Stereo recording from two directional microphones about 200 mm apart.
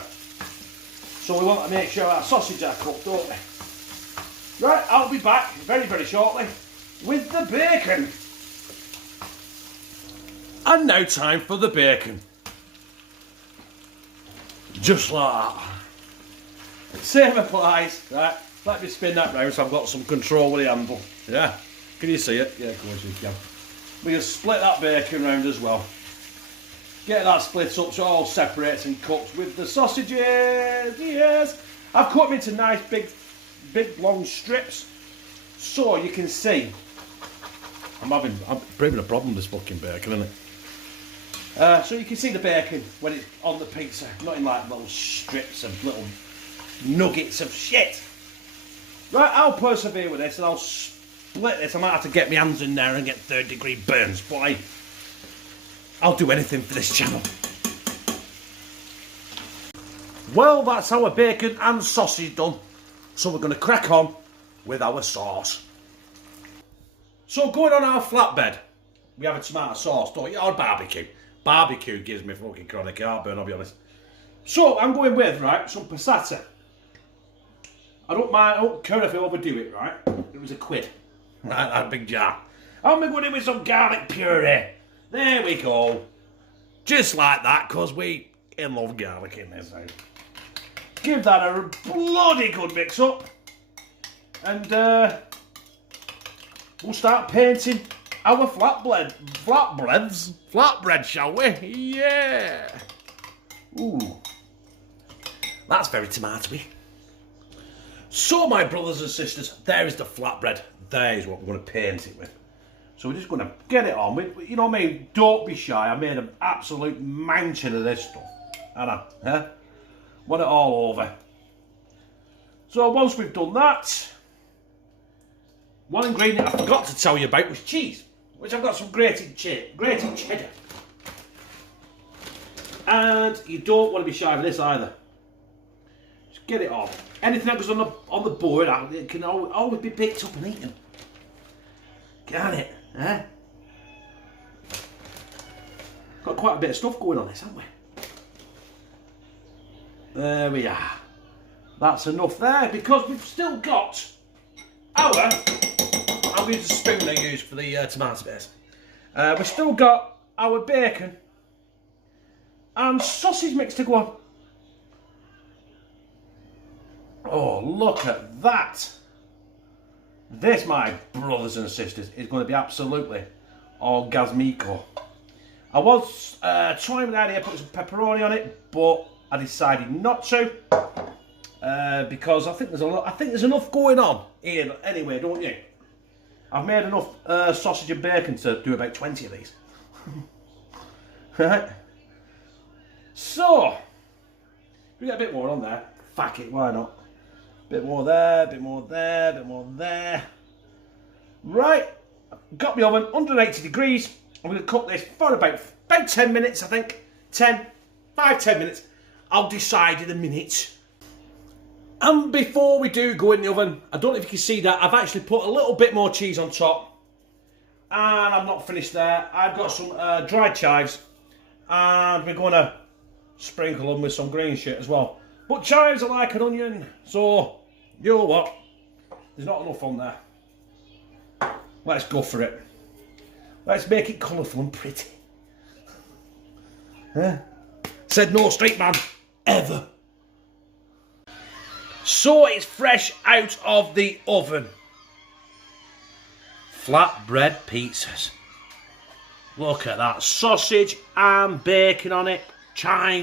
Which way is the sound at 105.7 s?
60° right (ahead or behind).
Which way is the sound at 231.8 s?
60° right (ahead or behind).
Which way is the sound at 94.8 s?
20° right (ahead or behind).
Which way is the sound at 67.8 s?
60° right (ahead or behind).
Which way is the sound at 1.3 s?
45° right (ahead or behind).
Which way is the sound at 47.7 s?
60° right (ahead or behind).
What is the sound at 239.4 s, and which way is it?
Throat clearing, 35° right (ahead or behind).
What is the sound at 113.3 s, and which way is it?
Speech, 30° right (ahead or behind).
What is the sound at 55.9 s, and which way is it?
Speech, 60° right (ahead or behind).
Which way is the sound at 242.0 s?
5° right (ahead or behind).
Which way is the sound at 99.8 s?
55° right (ahead or behind).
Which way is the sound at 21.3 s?
65° right (ahead or behind).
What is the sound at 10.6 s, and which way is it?
Speech, 20° right (ahead or behind).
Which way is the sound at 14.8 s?
30° right (ahead or behind).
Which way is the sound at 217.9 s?
60° right (ahead or behind).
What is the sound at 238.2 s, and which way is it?
Speech, 55° right (ahead or behind).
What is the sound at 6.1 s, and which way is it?
Speech, 45° right (ahead or behind).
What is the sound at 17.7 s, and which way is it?
Speech, 55° right (ahead or behind).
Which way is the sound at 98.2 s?
45° right (ahead or behind).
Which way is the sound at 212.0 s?
20° right (ahead or behind).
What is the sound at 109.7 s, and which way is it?
Speech, 60° right (ahead or behind).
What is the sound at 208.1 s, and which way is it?
Speech, 40° right (ahead or behind).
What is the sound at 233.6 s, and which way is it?
Speech, 55° right (ahead or behind).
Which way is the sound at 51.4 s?
55° right (ahead or behind).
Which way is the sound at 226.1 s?
55° right (ahead or behind).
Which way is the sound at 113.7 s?
15° right (ahead or behind).